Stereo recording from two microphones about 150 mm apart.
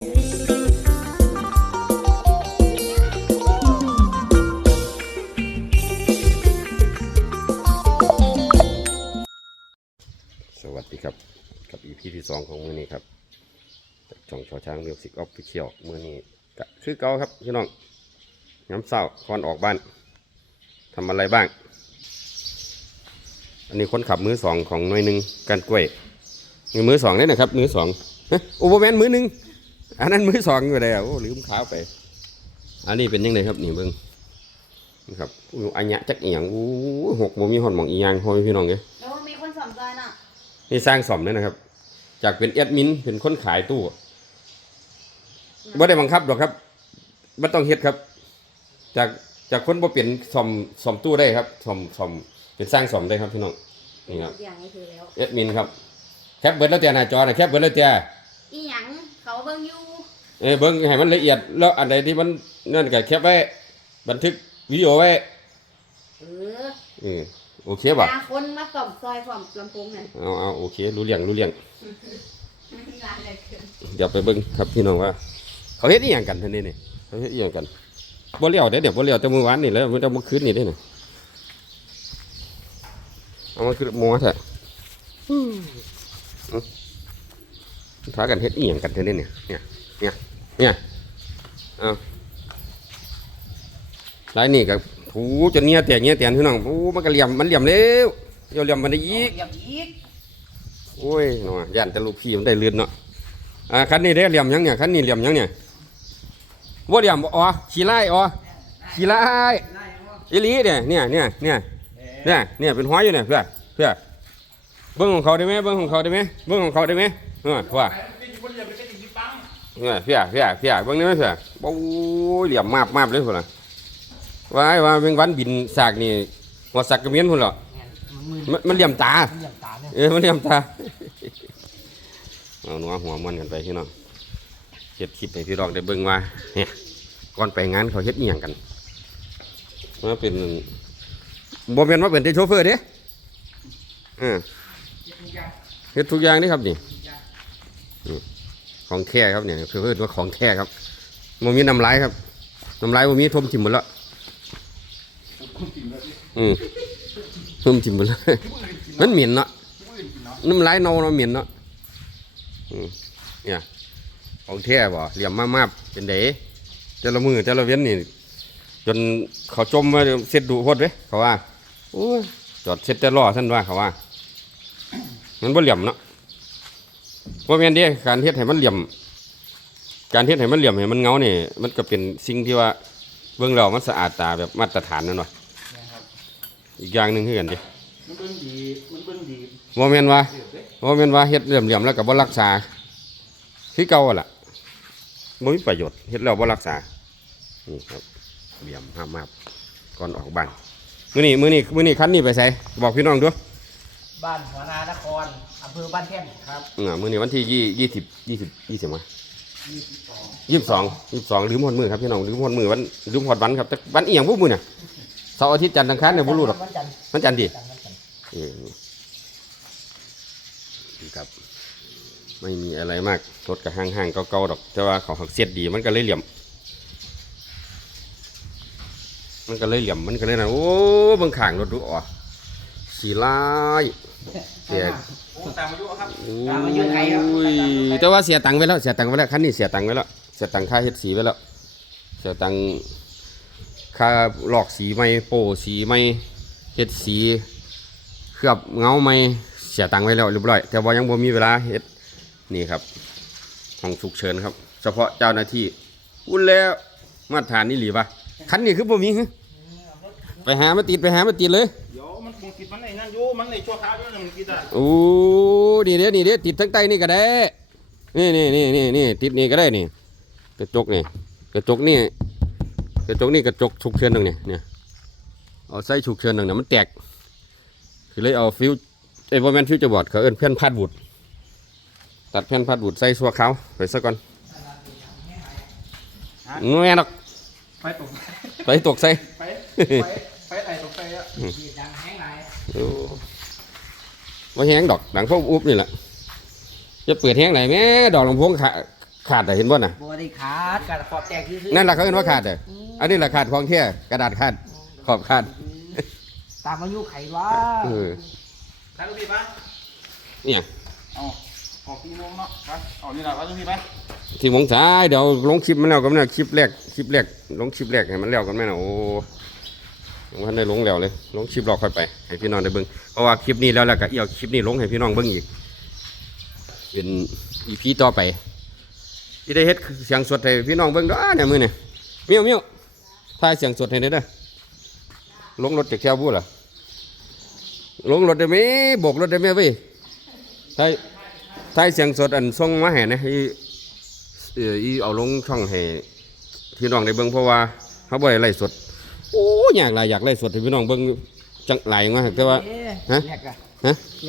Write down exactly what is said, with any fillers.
สวัสดีครับกับ อี พี ที่สองของมื้อนี้ครับจากช่องชอช้างมิวสิกออฟฟิเชียลมื้อนี้ก็คือเก่าครับพี่น้องน้ำเศร้าก่อนออกบ้านทำอะไรบ้างอันนี้คนขับมือสองของหน่วยหนึ่งกันกล้วยนี่มือสองนี่นะครับมือสองโอเวอร์แมนมือหนึ่งอันนั้นมือสองอยู่เลยอ่ะโอ้ลืมขาวไปอันนี้เป็นยังไงครับนี่เบิ่งนะครับอันยะจักเอียงอู้หกโมมีหอนหมองอีหยังพอพี่น้องเนี่ยแล้วมีคนสอมใจน่ะนี่สร้างสอมเนี่ยนะครับจากเป็นแอดมินเป็นคนขายตู้ไม่ได้บังคับหรอกครับไม่ต้องเฮ็ดครับจากจากคนบ่เปลี่ยนสอมสอมตู้ได้ครับสอมสอมเป็นสร้างสอมได้ครับพี่น้องนี่ครับแอดมินครับแคปเบิร์ดแล้วแต่หน้าจอนะแคปเบิร์ดแล้วแต่อีหยังเขาเบิ่งอยู่เออเบิ่งให้มันละเอียดแล้วอันใดที่มันนั่นก็แคปไว้บันทึกวิดีโอไว้เออเออโอเคป่ะคนมาส่อมซอยส่อมลำโพงนั่นเอาเอาโอเครู้เรื่องรู้เรื่องเดี๋ยวไปเบิ่งครับพี่น้องว่าเขาเฮ็ดอีหยังกันท่านนี่นี่เขาเฮ็ดอีหยังกันบ่เลี้ยวเด้เดี๋ยวบ่เลี้ยวแต่มื้อวานนี่แล้วมันจะบ่คืนนี่เด้น่ะเอามาคือมัวแท้อืมท้ากันเฮ็ดอีหยังกันท่านนี่เนี่ยเนี่ยเนี่ยเนี่ยเอาหลายนี่ก็ถูจนเนี้ยแต่เนี้ยแต่พี่น้องโอ้มันก็เหลี่ยมมันเหลี่ยมแล้วเดี๋ยวเหลี่ยมมันได้อีกโอ้ยเนาะย่านแต่ลูกพี่มันได้เลือนเนาะอ่าคันนี้ได้เหลี่ยมยังเนี่ยคันนี้เหลี่ยมยังเนี่ยว่าเหลี่ยมอ๋อขี้ไล่อ๋อขี้ไล่อีหลีเนี่ยเนี่ยเนี่ยเนี่ยเนี่ยเนี่ยเป็นห้อยอยู่เนี่ยเพื่อเพื่อเบิ้งของเขาได้ไหมเบิ้งของเขาได้ไหมเบิ้งของเขาได้ไหมเออว่าเนี่ยเพื่อเพื่อเพื่อเบิ้งได้ไหมเพื่อโอ้ยเหลี่ยมมาบมาบเลยพุ่นน่ะว่าว่าเป็นวันบินสากนี่หัวสักกระเมียนพุ่นเหรอมันเหลี่ยมตาเออมันเหลี่ยมตาเอาหนัวหัวมันกันไปพี่น้องเก็บคลิปให้พี่น้องได้เบิ่งว่าเนี่ยก่อนไปงานเขาเฮ็ดอีหยังกันว่าเป็นบ่แม่นว่าเป็นโชเฟอร์เด้เออเฮ็ดทุกอย่างนี่ครับนี่ของแท้ครับเนี่ยคือเพิ่นว่าของแท้ครับบ่มีน้ำลายครับน้ำลายบ่มีทมจิ้มหมดแล้วอืมทมจิ้มหมดแล้วมันเหม็นเนาะน้ำลายเน่าเนาะเหม็นเนาะอืมเนี่ยของแท้บ่เหลี่ยมมากๆเป็นเด๋แต่ละมือแต่ละเว้นนี่จนเขาจมมาเสร็จดุโพดเว้ยเขาว่าโอ้ยจอดเสร็จแต่ล้อท่านว่าเขาว่ามันบ่เหลี่ยมเนาะบ่แม่นเด้การเฮ็ดให้มันเหลี่ยมการเฮ็ดให้มันเหลี่ยมให้มันเงานี่มันก็เป็นสิ่งที่ว่าเบิ่งแล้วมันสะอาดตาแบบมาตรฐานนั่นว่ะอีกอย่างนึงคือกันดิมันเบิ่งดีมันเบิ่งดีบ่แม่นว่าบ่แม่นว่าเฮ็ดเหลี่ยมๆแล้วก็บ่รักษา คือเก่าล่ะไม่มีประโยชน์เฮ็ดแล้วบ่รักษานี่ครับเบี่ยมห้ามมาก่อนออกบ้านมื้อนี้มื้อนี้มื้อนี้คันนี้ไปไสบอกพี่น้องด้วยบ้านหัวนานครอำเภอบ้านแท่นครับอ่ามื้อนี้วันที่ยี่ยี่สิบยี่สิบยี่สิบมั้ยยี่สิบสองยี่สิบสองยี่สิบสองลืมฮอดมื้อครับพี่น้องลืมฮอดมื้อวันลืมฮอดวันครับแต่วันอีหยังบ่มื้อน่ะเสาร์อาทิตย์จันทร์อังคารเนี่ยบ่รู้หรอกวันจันทร์วันจันทร์ดิเออครับไม่มีอะไรมากรถก็ห่างๆเก่าๆดอกแต่ว่าเขาหักเสียดดีมันก็เลยเหลี่ยมมันก็เลยเหลี่ยมมันก็เลยนะโอ้บางข้างรถดูอ๋อสีลายเสียโอ้ตามอายุครับตามอายุไทยครับแต่ว่าเสียตังค์ไว้แล้วเสียตังค์ไว้แล้วคันนี้เสียตังค์ไว้แล้วเสียตังค่าเฮ็ดสีไว้แล้วเสียตังค่าหลอกสีใหม่โปสีใหม่เฮ็ดสีเคลือบเงาใหม่เสียตังค์ไว้แล้วเรียบร้อยแต่ว่ายังบ่มีเวลาเฮ็ดนี่ครับห้องฉุกเฉินครับเฉพาะเจ้าหน้าที่อุ่นแล้วมาตรฐานนี่หรือปะคันนี้คือบ่มีฮึไปหามาติดไปหามาติดเลยเดี๋ยวมันติดมันไอ้นั่นอยู่มันไอ้ชั่วคราวอยู่นั่นมันติดอ่ะโอ้นี่เด้นี่เด้ติดทั้งใต้นี่ก็ได้นี่นี่นี่นี่นี่ติดนี่ก็ได้นี่กระจกนี่กระจกนี่กระจกนี่กระจกฉุกเฉินตรงนี้เนี่ยเอาใส่ฉุกเฉินตรงนี้มันแตกคือเลยเอาฟิวไอ้โมเมนต์ฟิวจะบอดเขาเอิ้นแผ่นพาดบุดตัดแผ่นพาดบุดใส่ชั่วคราวไปซะก่อนงูแม่ดอกไปตกไปตกใส่ไปไปไปไต่ตกใส่อะดังแห้งไรว่าแห้งดอกดังพวกอุ๊บนี่แหละจะเปิดแห้งไหนแม่ดอกลำโพงขาดขาดแต่เห็นบ่น่ะบ่ได้ขาดกระดาษขอบแตกคือนั่นแหละเขาเรียกว่าขาดเลยอันนี้แหละขาดของแท้กระดาษขาดขอบขาดตามอายุไขว่าใครรู้พี่ปะเนี่ยเอาออกที่มงเนาะไปออกนี่แหละรู้พี่ปะที่มงซ้ายเดี๋ยวลงคลิปมันแล้วกันนะคลิปแรกคลิปแรกลงคลิปแรกให้มันแล้วกันแม่นะโอ้มันได้ลงแล้วเลยลงคลิปรอค่อยไปให้พี่น้องได้เบิ่งเพราะว่าคลิปนี้แล้วแล้วก็เอี่ยวคลิปนี้ลงให้พี่น้องเบิ่งอีกเป็นอีพีต่อไปที่ได้เฮ็ดเสียงสดให้พี่น้องเบิ่งด้อเนี่ยมือเนี่ยเมี้ยวเมี้ยวถ่ายเสียงสดให้ได้เด้อลงรถจากแถวบู๊ล่ะลงรถได้ไหมโบกรถได้ไหมเว้ยถ่ายถ่ายเสียงสดอันส่งมาให้นะอีเอออีเอาลงช่องให้พี่น้องได้เบิ่งเพราะว่าเขาบ่ได้ไล่สดโอ้อยากหลายอยากไล่สดให้พี่น้องเบิ่งจังหลายมาแต่ว่าฮะฮะ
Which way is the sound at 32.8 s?
45° left (ahead or behind).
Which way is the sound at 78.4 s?
40° left (ahead or behind).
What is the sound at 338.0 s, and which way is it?
Speech, 20° left (ahead or behind).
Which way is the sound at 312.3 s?
10° left (ahead or behind).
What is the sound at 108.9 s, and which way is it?
Speech, 10° right (ahead or behind).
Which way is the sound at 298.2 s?
30° left (ahead or behind).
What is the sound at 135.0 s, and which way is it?
Speech, 10° left (ahead or behind).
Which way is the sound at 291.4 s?
15° left (ahead or behind).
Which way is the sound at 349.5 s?
40° left (ahead or behind).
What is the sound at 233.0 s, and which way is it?
Speech, 25° left (ahead or behind).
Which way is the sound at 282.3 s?
30° left (ahead or behind).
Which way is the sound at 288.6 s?
20° left (ahead or behind).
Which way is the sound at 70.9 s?
40° left (ahead or behind).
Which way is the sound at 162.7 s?
25° left (ahead or behind).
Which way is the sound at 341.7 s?
25° left (ahead or behind).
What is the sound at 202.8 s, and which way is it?
A man's voice, 15° left (ahead or behind).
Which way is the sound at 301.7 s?
20° left (ahead or behind).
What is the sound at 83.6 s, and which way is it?
Speech, 20° left (ahead or behind).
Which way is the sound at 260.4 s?
35° left (ahead or behind).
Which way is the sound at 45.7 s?
20° left (ahead or behind).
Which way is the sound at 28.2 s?
25° left (ahead or behind).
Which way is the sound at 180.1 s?
15° left (ahead or behind).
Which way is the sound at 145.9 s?
25° left (ahead or behind).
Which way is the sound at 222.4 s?
20° left (ahead or behind).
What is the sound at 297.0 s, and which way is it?
Speech, 40° left (ahead or behind).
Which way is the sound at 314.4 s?
35° left (ahead or behind).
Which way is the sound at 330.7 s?
25° left (ahead or behind).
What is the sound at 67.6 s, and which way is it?
Speech, 25° left (ahead or behind).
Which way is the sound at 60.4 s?
45° left (ahead or behind).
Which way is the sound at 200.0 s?
15° left (ahead or behind).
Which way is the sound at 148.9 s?
25° left (ahead or behind).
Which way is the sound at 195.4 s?
15° left (ahead or behind).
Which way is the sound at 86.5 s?
15° left (ahead or behind).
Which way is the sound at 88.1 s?
20° left (ahead or behind).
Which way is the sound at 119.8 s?
10° left (ahead or behind).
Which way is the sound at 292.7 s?
25° left (ahead or behind).